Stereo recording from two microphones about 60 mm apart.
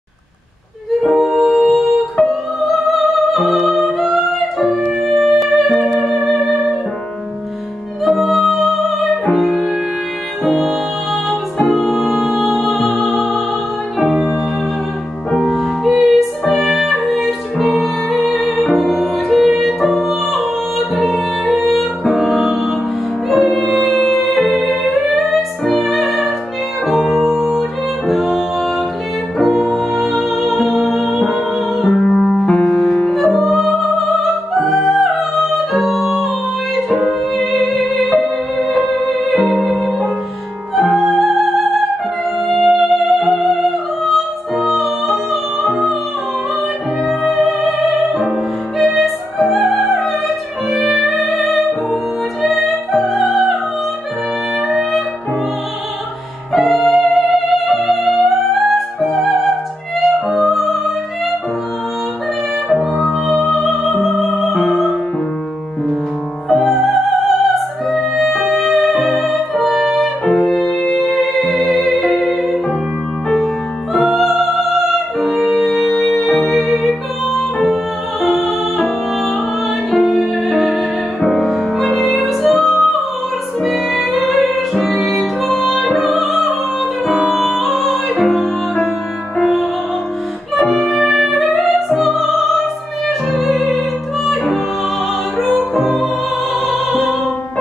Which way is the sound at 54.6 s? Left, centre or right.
Centre.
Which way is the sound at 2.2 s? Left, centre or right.
Centre.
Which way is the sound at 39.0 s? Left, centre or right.
Centre.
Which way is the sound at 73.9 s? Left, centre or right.
Centre.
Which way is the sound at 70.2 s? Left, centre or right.
Centre.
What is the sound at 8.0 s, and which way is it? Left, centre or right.
Music, centre.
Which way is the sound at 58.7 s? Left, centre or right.
Centre.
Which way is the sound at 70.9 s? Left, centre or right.
Centre.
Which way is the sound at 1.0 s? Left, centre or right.
Centre.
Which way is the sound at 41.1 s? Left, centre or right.
Centre.